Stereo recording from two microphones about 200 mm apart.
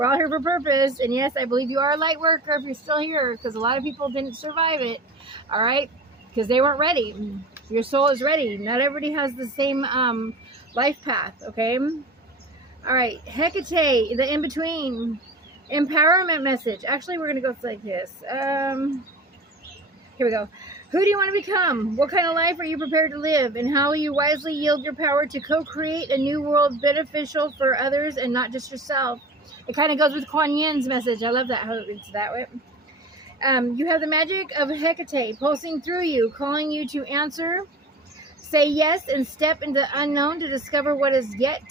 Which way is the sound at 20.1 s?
15° right (ahead or behind).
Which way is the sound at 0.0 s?
15° right (ahead or behind).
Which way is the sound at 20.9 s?
15° right (ahead or behind).